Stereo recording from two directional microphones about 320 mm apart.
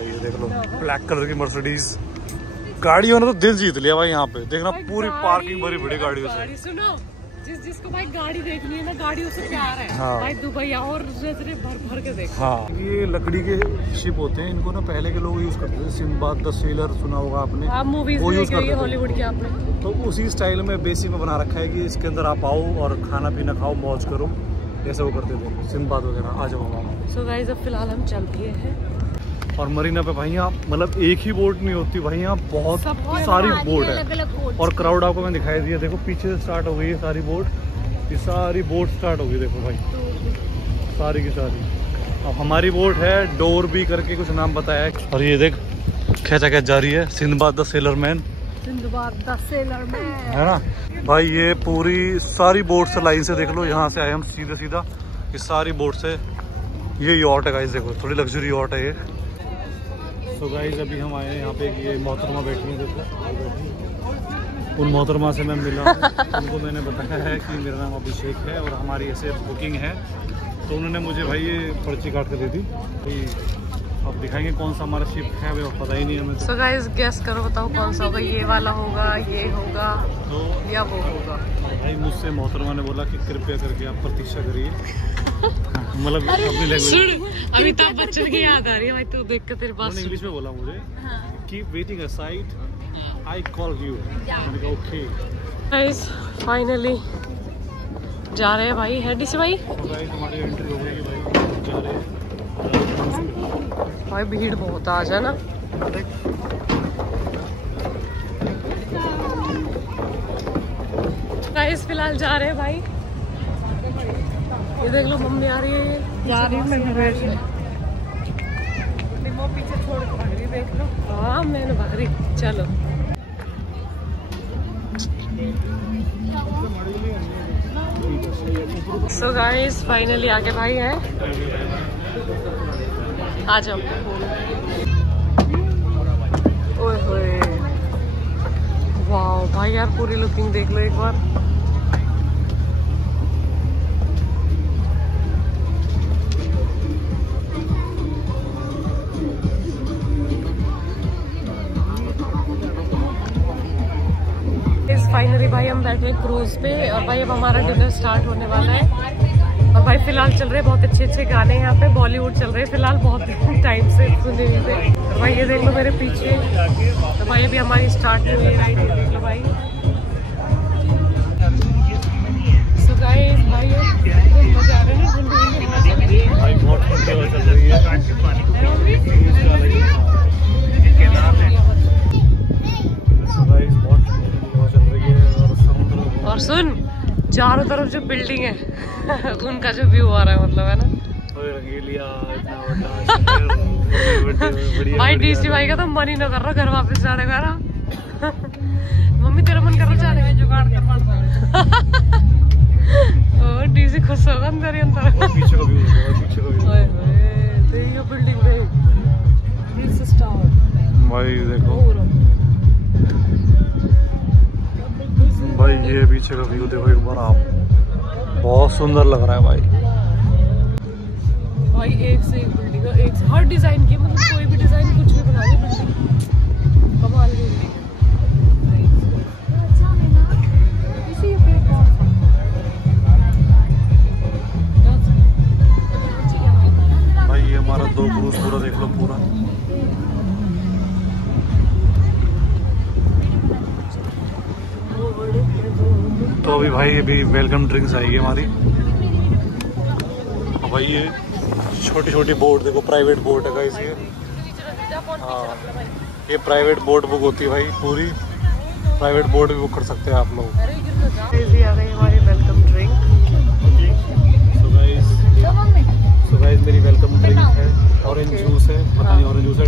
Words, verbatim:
ये देख लो black colour की मर्सिडीज गाड़ियों ने तो दिल जीत लिया भाई। यहाँ पे देखना पूरी पार्किंग भरी बड़ी गाड़ियों से। सुनो जिस जिसको भाई गाड़ी देखनी है ना, गाड़ियों से प्यार है हाँ। भाई दुबई और भर भर के देख। हाँ ये लकड़ी के शिप होते हैं, इनको ना पहले के लोग यूज करते थे। सिंबाद द सेलर सुना होगा आपने, आप मूवीज वो यूज करते हॉलीवुड की आपने। तो उसी स्टाइल में बेसिक में बना रखा है कि इसके अंदर आप आओ और खाना पीना खाओ, मौज करो, जैसे वो करते थे सिंबाद वगैरह। आ जाओ। सो गाइस अब फिलहाल हम चल दिए हैं। और मरीना पे भाई यहाँ मतलब एक ही बोट नहीं होती भाई, यहाँ बहुत सारी बोट है। और क्राउड आपको मैं दिखाई दिया, देखो पीछे से स्टार्ट हो गई है सारी बोट, ये सारी बोट स्टार्ट हो गई देखो भाई, सारी की सारी। अब हमारी बोट है डोर बी करके कुछ नाम बताया है। और ये देख खैचा खैच जा रही है Sinbad the sailor man, Sinbad the sailor man है ना भाई। ये पूरी सारी बोट से लाइन से देख लो, यहाँ से आए हम सीधा सीधा, ये सारी बोट से। ये यॉट है गाइस, देखो थोड़ी लग्जरी यॉट है ये। तो गाइस अभी हम आए हैं यहाँ पे, ये मोहतरमा बैठी है देखो। उन मोहतरमा से मैं मिला, उनको मैंने बताया है कि मेरा नाम अभिषेक है और हमारी ऐसे बुकिंग है। तो उन्होंने मुझे भाई ये पर्ची काट कर दे दी भाई। अब दिखाएंगे कौन सा हमारा शिप है, वो पता ही नहीं हमें। सो गाइस गेस करो, बताओ कौन सा होगा, ये वाला होगा, ये होगा तो या वो होगा। भाई मुझसे मोहतरमा ने बोला कि कृपया करके आप प्रतीक्षा करिए, मतलब अपनी लैंग्वेज। अमिताभ बच्चन की याद आ रही है भाई, तू देख कर तेरे पास इंग्लिश में बोला मुझे keep waiting aside, I call you. Okay guys finally जा रहे हैं भाई। है डीसी भाई हमारी एंट्री हो गई भाई, जा रहे हैं भाई। भीड़ बहुत आ जाए ना, गाइस फिलहाल जा रहे हैं भाई। ये देख लो मम्मी आ रही है, जा रही है मैं बैठ निमो पीछे छोड़ के भाग रही, देख लो। हाँ मैंने भाग रही, चलो। सो गाइस फाइनली आगे भाई है, आ जाओ। ओए होए वाओ भाई यार, पूरी लुकिंग देख लो एक बार। फाइनली भाई हम बैठे क्रूज पे और भाई अब हमारा डिनर स्टार्ट होने वाला है। और भाई फिलहाल चल रहे बहुत अच्छे अच्छे गाने यहाँ पे, बॉलीवुड चल रहे फिलहाल, बहुत टाइम से सुने हुए थे। और भाई ये देख लो मेरे पीछे, तो भाई अभी हमारी स्टार्ट हुई है राइड, देख लो भाई। सो गाइस भाई मजा आ रहा है भाई, बहुत ठंडी हवा चल रही है। और सुन चारों तरफ जो बिल्डिंग है उनका जो व्यू आ रहा है, मतलब है ना भाई। डीसी भाई का तो मन ही ना कर रहा घर वापस जाने का ना। मम्मी तेरा मन कर रहा जाने में, जुगाड़ करवा। ओ डीसी खुश होगा अंदर ही अंदर। पीछे का व्यू, पीछे का व्यू देख, ये बिल्डिंग देख भाई, देखो भाई ये पीछे का व्यू देखो एक बार आप, बहुत सुंदर लग रहा है भाई। भाई एक से एक बिल्डिंग, एक से हर डिजाइन की, मतलब कोई भी डिजाइन कुछ भी बना ले बिल्डिंग, कमाल की बिल्डिंग है। भाई ये हमारा दो क्रूज पूरा देख लो पूरा। तो अभी भाई अभी वेलकम ड्रिंक्स आएगी हमारी। भाई ये छोटी छोटी बोट देखो, प्राइवेट बोट है गाइस ये। हाँ ये प्राइवेट बोट बुक होती है भाई, पूरी प्राइवेट बोट भी बुक कर सकते हैं आप लोग। आ गई हमारी welcome drink. So guys so guys मेरी वेलकम ड्रिंक है ऑरेंज जूस है, पता नहीं ऑरेंज जूस है।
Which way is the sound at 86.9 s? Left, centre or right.
Right.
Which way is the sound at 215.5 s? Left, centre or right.
Centre.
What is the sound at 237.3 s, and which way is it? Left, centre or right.
Music, centre.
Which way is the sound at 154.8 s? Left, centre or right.
Centre.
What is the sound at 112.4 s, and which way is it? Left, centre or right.
Music, centre.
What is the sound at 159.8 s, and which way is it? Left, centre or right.
Speech, centre.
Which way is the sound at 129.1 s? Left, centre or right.
Centre.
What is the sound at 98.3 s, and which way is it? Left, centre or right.
A woman's voice, centre.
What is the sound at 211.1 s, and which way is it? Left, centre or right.
Speech, centre.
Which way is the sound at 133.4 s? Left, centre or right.
Centre.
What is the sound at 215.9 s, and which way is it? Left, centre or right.
Speech, centre.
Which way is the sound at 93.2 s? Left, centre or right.
Centre.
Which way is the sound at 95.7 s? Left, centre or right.
Centre.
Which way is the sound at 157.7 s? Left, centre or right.
Centre.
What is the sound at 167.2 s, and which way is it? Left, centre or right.
Speech, centre.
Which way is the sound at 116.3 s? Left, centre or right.
Right.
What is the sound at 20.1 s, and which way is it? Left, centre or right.
Speech, centre.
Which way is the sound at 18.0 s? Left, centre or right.
Centre.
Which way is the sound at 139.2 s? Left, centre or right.
Centre.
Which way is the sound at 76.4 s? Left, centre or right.
Centre.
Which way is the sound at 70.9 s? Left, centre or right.
Centre.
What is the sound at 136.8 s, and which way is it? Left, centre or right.
Vehicle, centre.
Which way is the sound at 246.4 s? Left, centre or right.
Centre.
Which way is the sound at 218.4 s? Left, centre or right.
Centre.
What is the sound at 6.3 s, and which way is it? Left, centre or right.
Speech, left.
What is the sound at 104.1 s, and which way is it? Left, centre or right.
A woman's voice, centre.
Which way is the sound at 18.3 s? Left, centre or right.
Centre.